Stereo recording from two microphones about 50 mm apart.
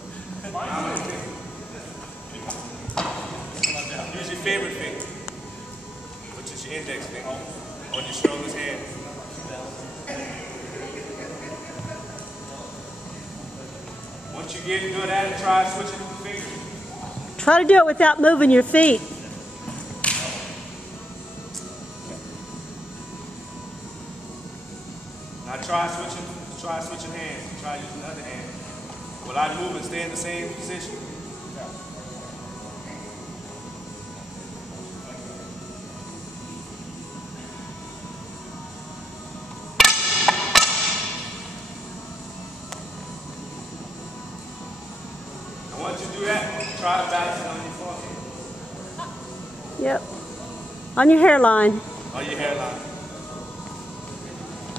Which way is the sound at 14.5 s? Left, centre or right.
Centre.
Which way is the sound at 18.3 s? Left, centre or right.
Left.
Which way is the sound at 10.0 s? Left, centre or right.
Centre.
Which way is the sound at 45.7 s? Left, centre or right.
Centre.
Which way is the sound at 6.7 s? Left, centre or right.
Centre.